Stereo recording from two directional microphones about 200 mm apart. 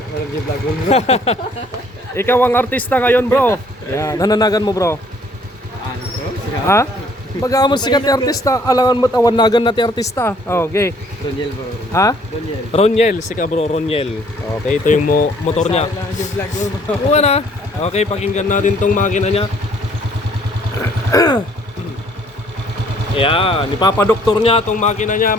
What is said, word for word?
Ikaw ang artista ngayon, bro. Yan, nananagan mo, bro. Ano, bro? Ha? Mag-aamon sikat na artista, alangan mo't awanagan na ti artista. Okay. Roniel, bro. Ha? Roniel. Roniel, sika bro, Roniel. Okay, ito yung mo motor niya. Kuha na. Okay, pakinggan natin tong makina niya. Yan, ipapadoktor niya tong makina niya.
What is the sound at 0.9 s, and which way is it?
Speech, 35° left (ahead or behind).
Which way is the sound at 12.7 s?
30° left (ahead or behind).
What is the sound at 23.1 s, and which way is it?
A man's voice, 25° left (ahead or behind).